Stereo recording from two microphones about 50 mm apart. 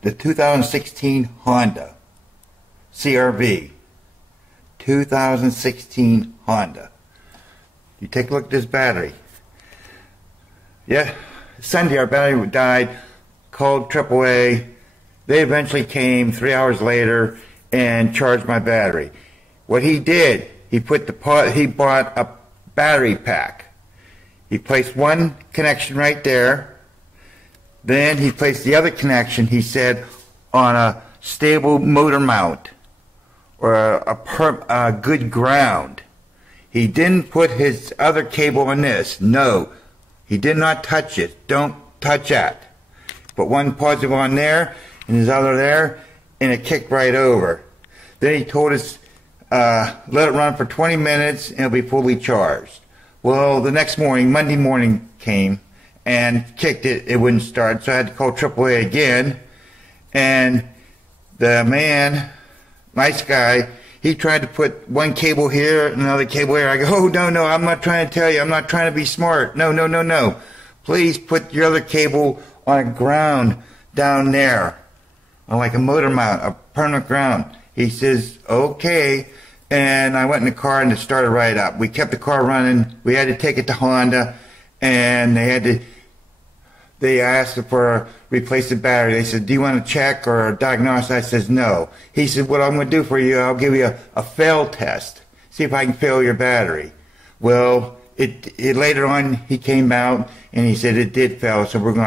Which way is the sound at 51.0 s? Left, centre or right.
Centre.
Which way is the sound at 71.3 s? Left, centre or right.
Centre.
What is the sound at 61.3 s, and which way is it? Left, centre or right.
A man's voice, centre.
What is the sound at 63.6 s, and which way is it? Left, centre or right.
A man's voice, centre.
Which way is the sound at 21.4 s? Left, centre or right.
Right.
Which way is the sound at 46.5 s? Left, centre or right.
Centre.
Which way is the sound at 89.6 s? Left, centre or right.
Centre.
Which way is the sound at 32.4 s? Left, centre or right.
Right.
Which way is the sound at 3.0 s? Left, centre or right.
Centre.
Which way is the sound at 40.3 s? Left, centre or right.
Centre.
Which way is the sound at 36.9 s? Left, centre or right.
Centre.